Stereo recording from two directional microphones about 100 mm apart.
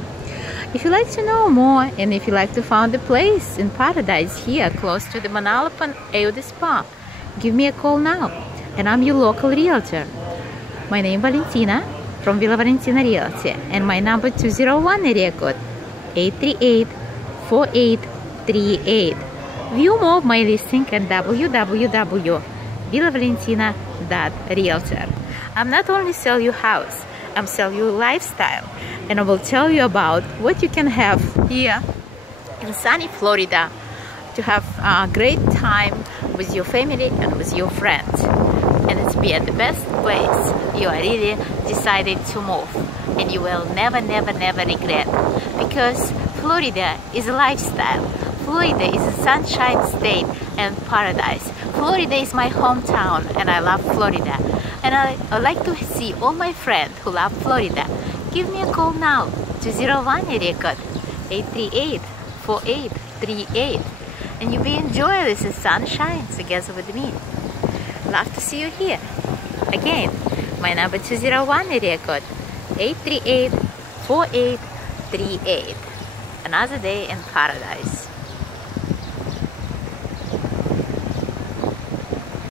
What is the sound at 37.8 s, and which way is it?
Speech, 5° right (ahead or behind).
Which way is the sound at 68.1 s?
5° left (ahead or behind).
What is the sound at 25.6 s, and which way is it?
Speech, 20° left (ahead or behind).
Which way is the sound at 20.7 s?
5° left (ahead or behind).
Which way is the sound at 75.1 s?
15° left (ahead or behind).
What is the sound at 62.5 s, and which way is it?
Speech, 10° left (ahead or behind).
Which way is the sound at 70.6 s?
10° left (ahead or behind).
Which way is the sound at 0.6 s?
10° right (ahead or behind).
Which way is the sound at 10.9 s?
10° right (ahead or behind).